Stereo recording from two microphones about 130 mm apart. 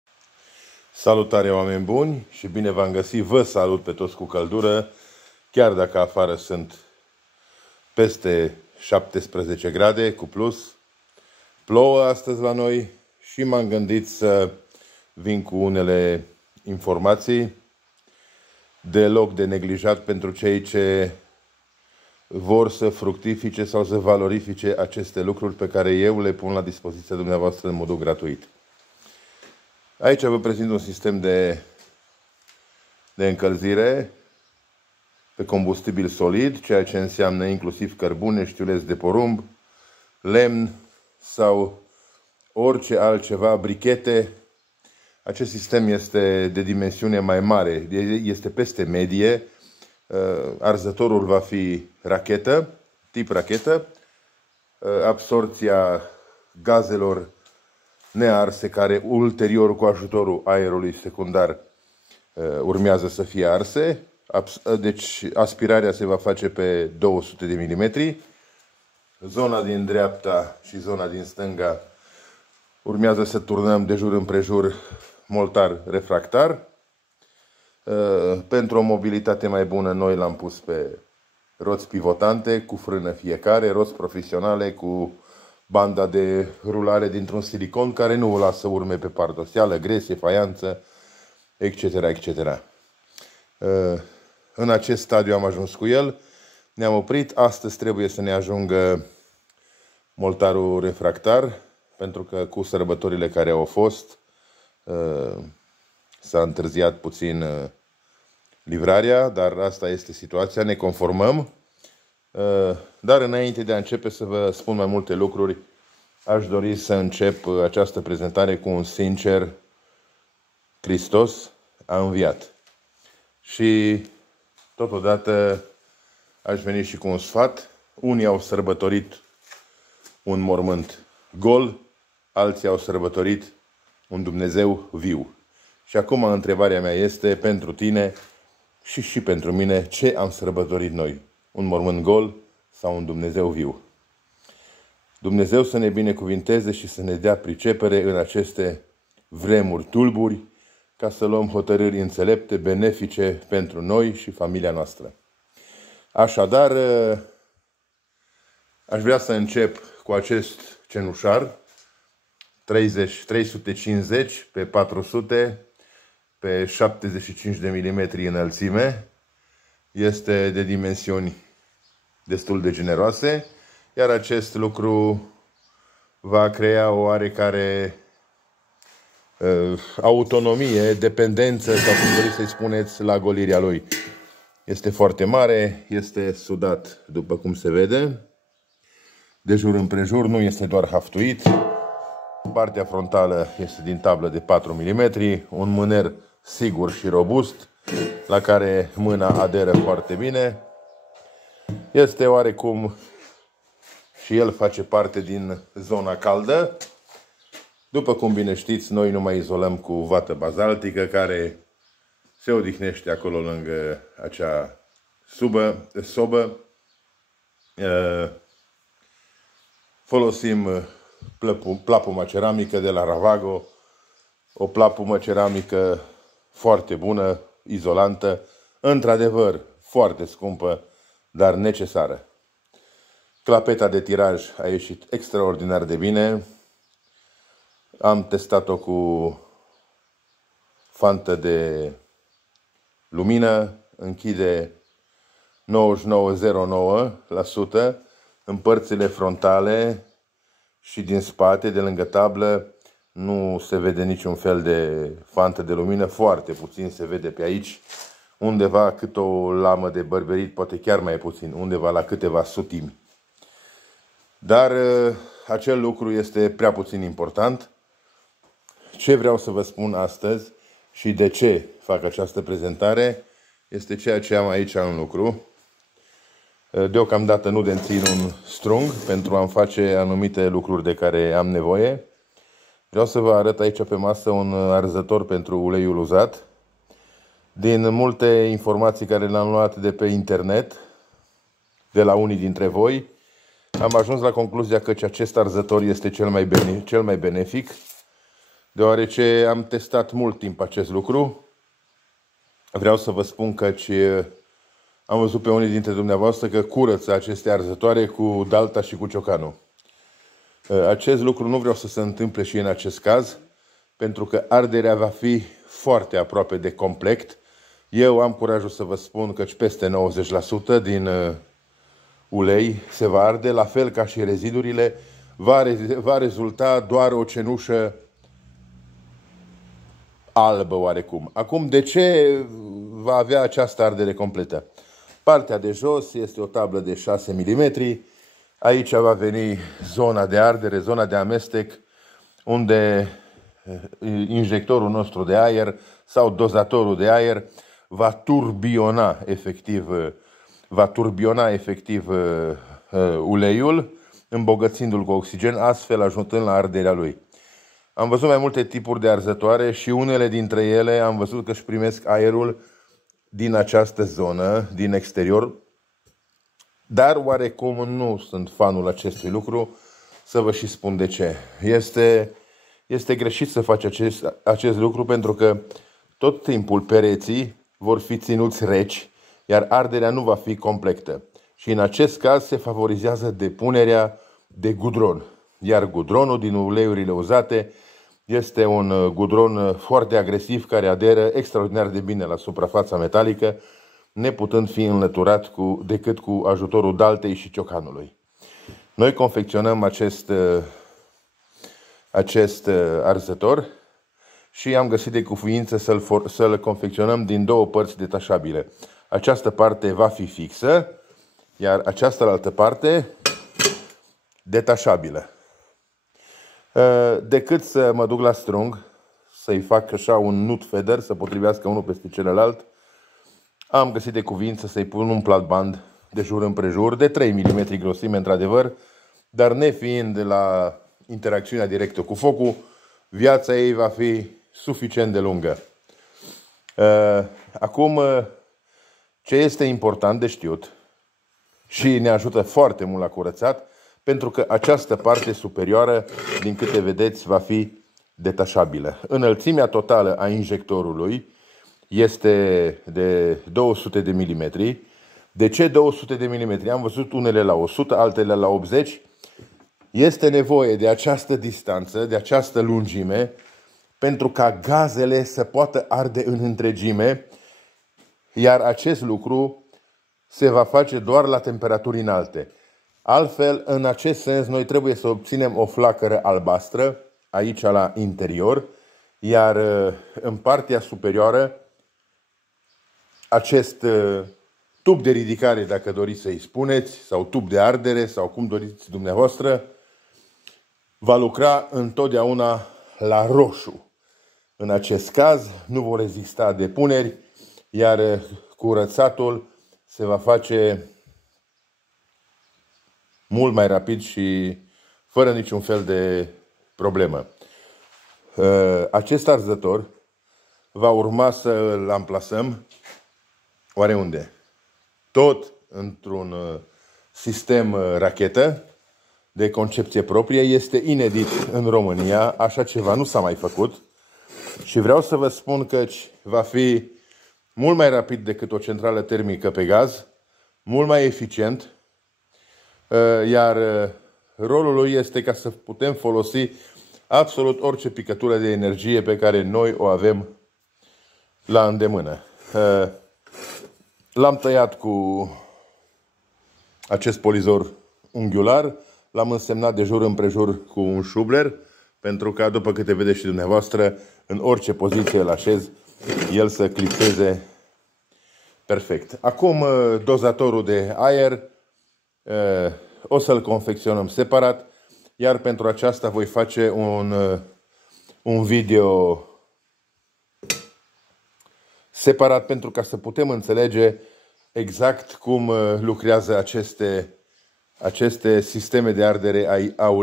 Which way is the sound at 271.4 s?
55° right (ahead or behind).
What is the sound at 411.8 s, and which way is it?
Speech, 35° right (ahead or behind).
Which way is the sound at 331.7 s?
15° right (ahead or behind).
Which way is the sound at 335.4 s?
35° right (ahead or behind).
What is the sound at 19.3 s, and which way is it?
Speech, 35° right (ahead or behind).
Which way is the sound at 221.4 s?
25° right (ahead or behind).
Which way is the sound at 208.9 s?
25° right (ahead or behind).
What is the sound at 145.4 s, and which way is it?
Speech, 15° right (ahead or behind).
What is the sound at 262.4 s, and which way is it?
Speech, 5° left (ahead or behind).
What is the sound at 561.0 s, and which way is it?
Speech, 40° right (ahead or behind).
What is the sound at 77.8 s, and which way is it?
Speech, centre (ahead or behind).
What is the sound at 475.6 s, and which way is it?
A man's voice, 40° right (ahead or behind).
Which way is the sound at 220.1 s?
5° left (ahead or behind).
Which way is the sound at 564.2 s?
45° right (ahead or behind).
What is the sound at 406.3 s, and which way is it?
Speech, 5° right (ahead or behind).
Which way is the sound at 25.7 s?
10° right (ahead or behind).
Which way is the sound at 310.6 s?
45° right (ahead or behind).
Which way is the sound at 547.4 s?
45° right (ahead or behind).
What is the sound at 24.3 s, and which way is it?
Speech, 35° right (ahead or behind).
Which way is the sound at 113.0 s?
15° right (ahead or behind).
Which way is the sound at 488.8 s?
15° right (ahead or behind).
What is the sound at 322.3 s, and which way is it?
Speech, 35° right (ahead or behind).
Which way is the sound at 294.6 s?
5° right (ahead or behind).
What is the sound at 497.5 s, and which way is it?
Speech, 55° right (ahead or behind).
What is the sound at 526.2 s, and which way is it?
Speech, centre (ahead or behind).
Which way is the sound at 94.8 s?
30° right (ahead or behind).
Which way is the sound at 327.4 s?
15° right (ahead or behind).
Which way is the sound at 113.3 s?
5° right (ahead or behind).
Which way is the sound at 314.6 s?
45° right (ahead or behind).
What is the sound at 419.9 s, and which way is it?
Speech, 30° right (ahead or behind).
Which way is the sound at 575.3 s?
30° right (ahead or behind).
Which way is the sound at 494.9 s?
25° right (ahead or behind).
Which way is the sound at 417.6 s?
15° right (ahead or behind).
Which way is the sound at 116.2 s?
15° left (ahead or behind).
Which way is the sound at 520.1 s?
50° right (ahead or behind).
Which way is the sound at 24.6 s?
5° right (ahead or behind).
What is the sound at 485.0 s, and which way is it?
A man's voice, 5° right (ahead or behind).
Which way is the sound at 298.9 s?
45° right (ahead or behind).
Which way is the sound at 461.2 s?
55° right (ahead or behind).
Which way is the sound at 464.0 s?
25° right (ahead or behind).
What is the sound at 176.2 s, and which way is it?
Speech, 10° left (ahead or behind).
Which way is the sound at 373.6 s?
20° right (ahead or behind).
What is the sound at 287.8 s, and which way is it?
Speech, 30° right (ahead or behind).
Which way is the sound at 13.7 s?
45° right (ahead or behind).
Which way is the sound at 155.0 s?
40° right (ahead or behind).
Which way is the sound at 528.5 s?
45° right (ahead or behind).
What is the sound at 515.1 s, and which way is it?
Speech, 35° right (ahead or behind).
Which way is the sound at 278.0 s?
5° right (ahead or behind).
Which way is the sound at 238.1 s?
45° right (ahead or behind).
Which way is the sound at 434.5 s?
15° right (ahead or behind).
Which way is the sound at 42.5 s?
15° right (ahead or behind).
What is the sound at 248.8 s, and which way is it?
Speech, 15° right (ahead or behind).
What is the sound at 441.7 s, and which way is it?
A man's voice, 15° right (ahead or behind).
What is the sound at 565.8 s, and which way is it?
Speech, centre (ahead or behind).